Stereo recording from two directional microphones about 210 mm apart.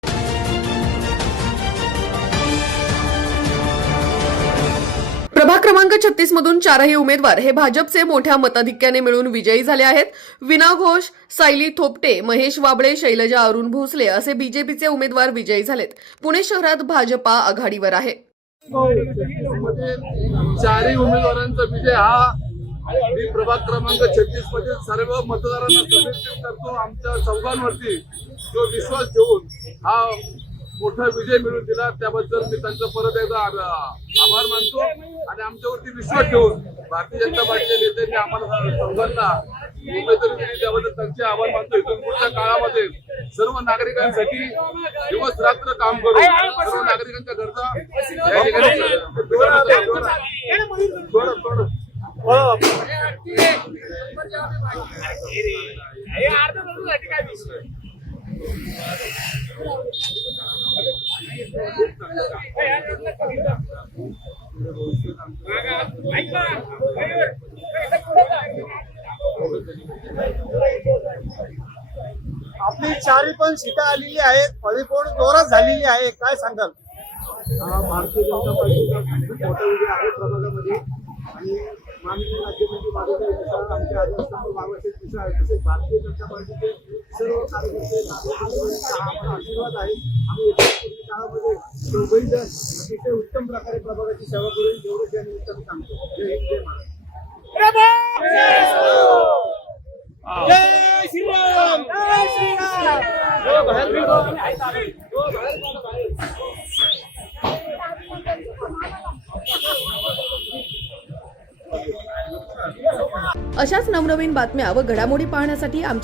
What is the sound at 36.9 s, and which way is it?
A man's voice, centre (ahead or behind).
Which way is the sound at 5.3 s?
20° right (ahead or behind).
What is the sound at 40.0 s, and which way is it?
A man's voice, centre (ahead or behind).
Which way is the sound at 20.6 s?
Centre (ahead or behind).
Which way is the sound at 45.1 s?
Centre (ahead or behind).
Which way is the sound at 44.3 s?
45° right (ahead or behind).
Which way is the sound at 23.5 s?
Centre (ahead or behind).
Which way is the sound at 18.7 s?
Centre (ahead or behind).